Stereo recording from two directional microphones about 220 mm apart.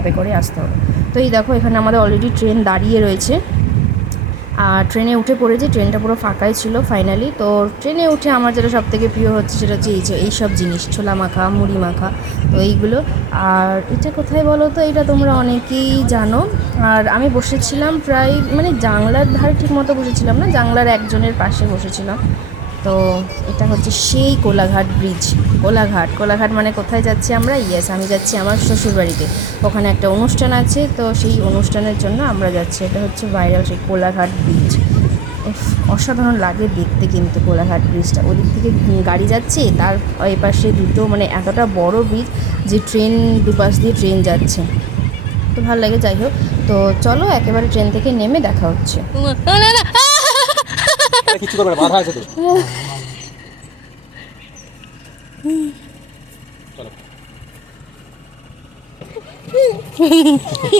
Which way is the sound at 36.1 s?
20° right (ahead or behind).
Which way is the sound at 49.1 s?
5° left (ahead or behind).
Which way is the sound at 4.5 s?
15° right (ahead or behind).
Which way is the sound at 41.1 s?
15° right (ahead or behind).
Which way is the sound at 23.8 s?
15° right (ahead or behind).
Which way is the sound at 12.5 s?
15° right (ahead or behind).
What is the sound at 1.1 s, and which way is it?
A woman's voice, 15° right (ahead or behind).